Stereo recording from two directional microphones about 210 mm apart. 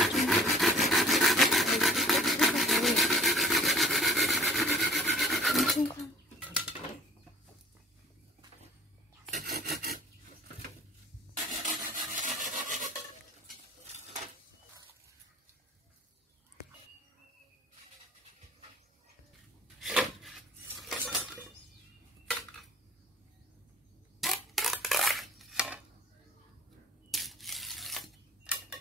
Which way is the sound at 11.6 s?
35° right (ahead or behind).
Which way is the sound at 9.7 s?
45° right (ahead or behind).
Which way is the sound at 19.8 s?
Centre (ahead or behind).